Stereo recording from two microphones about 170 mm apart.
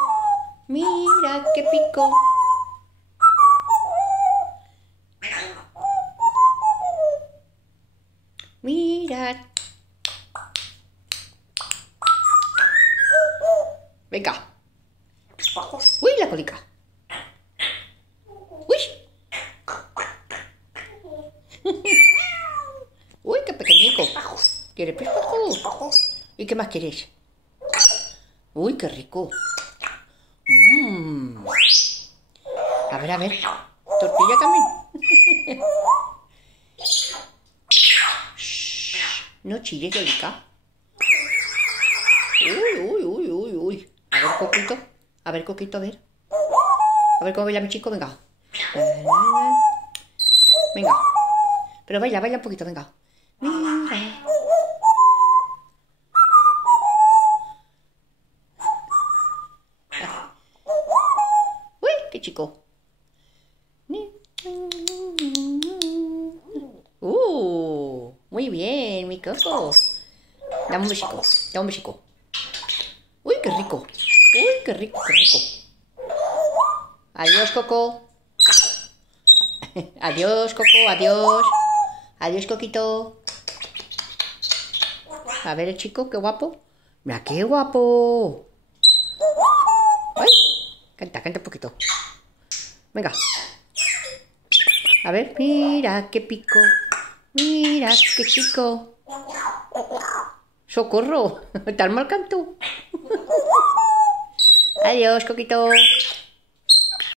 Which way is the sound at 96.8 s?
25° left (ahead or behind).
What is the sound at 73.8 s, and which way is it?
Speech, 15° left (ahead or behind).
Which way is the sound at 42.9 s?
Centre (ahead or behind).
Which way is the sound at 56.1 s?
20° left (ahead or behind).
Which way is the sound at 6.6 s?
10° left (ahead or behind).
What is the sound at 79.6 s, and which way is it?
A woman's voice, centre (ahead or behind).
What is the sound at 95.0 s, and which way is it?
Speech, 10° right (ahead or behind).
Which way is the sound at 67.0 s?
Centre (ahead or behind).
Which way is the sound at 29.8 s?
15° left (ahead or behind).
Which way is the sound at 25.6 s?
15° left (ahead or behind).